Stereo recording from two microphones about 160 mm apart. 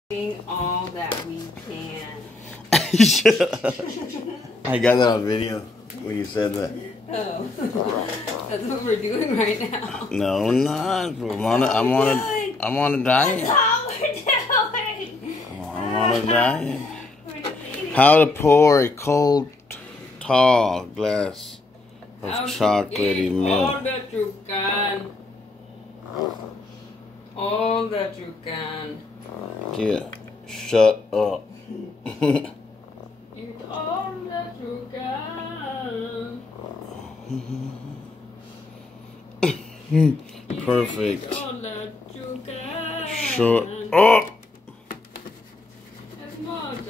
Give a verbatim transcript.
All that we can. I got that on video when you said that. Oh, that's what we're doing right now. No, we're not. I'm on a, I'm on a, I'm on a diet. That's all we're doing. I'm on a diet. How to pour a cold, tall glass of How chocolatey milk. All that you can. All that you can. Yeah. Shut up. It's all that you can. Perfect. It's all that you can. Shut up. As much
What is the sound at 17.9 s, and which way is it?
Speech, 10° left (ahead or behind).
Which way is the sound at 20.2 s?
5° left (ahead or behind).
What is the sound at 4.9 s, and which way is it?
Speech, 25° left (ahead or behind).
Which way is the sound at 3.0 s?
Centre (ahead or behind).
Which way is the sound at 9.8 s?
5° left (ahead or behind).